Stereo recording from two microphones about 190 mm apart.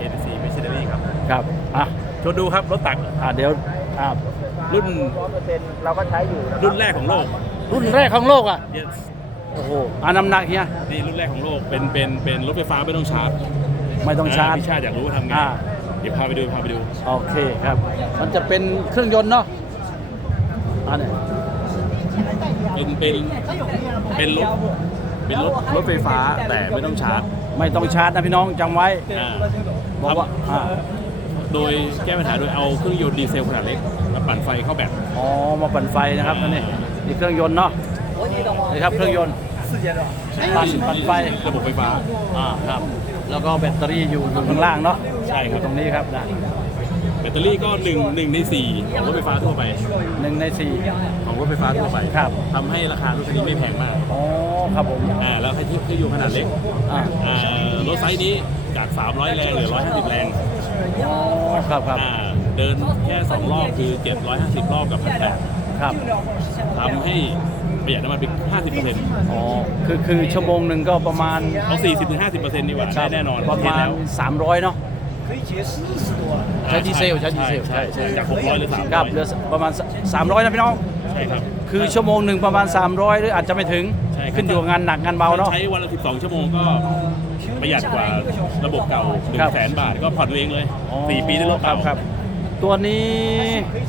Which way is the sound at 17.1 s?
10° right (ahead or behind).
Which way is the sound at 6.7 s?
45° left (ahead or behind).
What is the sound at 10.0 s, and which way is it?
A man's voice, 5° right (ahead or behind).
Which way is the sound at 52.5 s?
25° left (ahead or behind).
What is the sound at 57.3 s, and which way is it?
Speech, 30° left (ahead or behind).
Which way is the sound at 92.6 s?
5° right (ahead or behind).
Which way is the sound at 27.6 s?
10° right (ahead or behind).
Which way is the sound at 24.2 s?
45° left (ahead or behind).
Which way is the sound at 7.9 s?
5° right (ahead or behind).